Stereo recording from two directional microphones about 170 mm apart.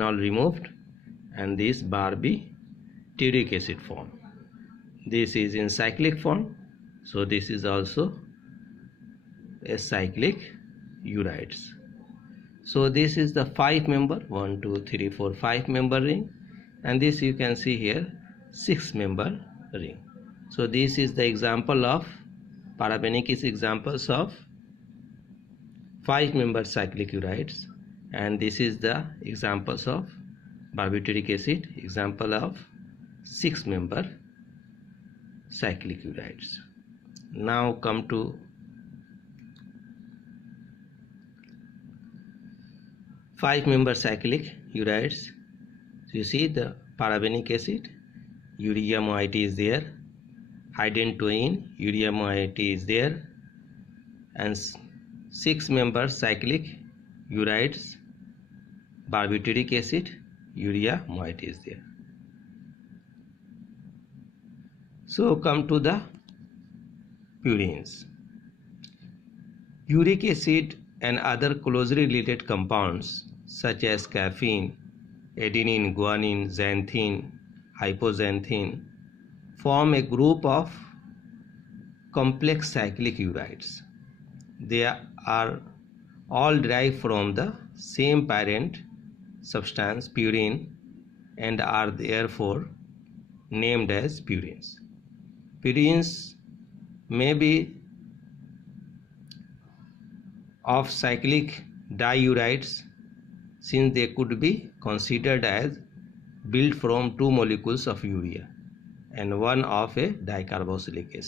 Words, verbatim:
all removed, and this barbiturate acid form. This is in cyclic form, so this is also a cyclic urides. So this is the five member, one two three four five member ring, and this you can see here six member ring. So this is the example of parabenic is examples of five member cyclic urides, and this is the examples of barbituric acid, example of six member cyclic urides. Now come to five member cyclic urides. So you see the parabenic acid, urea moiety is there, hydrogen, urea moiety is there, and six member cyclic urides, barbituric acid, urea moiety is there. So come to the purines. Uric acid and other closely related compounds such as caffeine, adenine, guanine, xanthine, hypoxanthine form a group of complex cyclic urides. They are all derived from the same parent substance, purine, and are therefore named as purines. Purines may be of cyclic diurides, since they could be considered as built from two molecules of urea and one of a dicarboxylic acid.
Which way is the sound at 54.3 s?
15° left (ahead or behind).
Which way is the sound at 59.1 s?
10° left (ahead or behind).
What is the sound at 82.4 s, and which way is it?
Speech, 20° left (ahead or behind).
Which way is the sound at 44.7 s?
10° left (ahead or behind).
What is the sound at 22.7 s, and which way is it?
Speech, 10° left (ahead or behind).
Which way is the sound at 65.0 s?
10° left (ahead or behind).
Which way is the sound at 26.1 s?
10° left (ahead or behind).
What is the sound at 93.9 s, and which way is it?
Speech, 15° left (ahead or behind).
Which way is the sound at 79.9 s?
15° left (ahead or behind).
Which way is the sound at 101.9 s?
15° left (ahead or behind).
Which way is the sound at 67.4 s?
15° left (ahead or behind).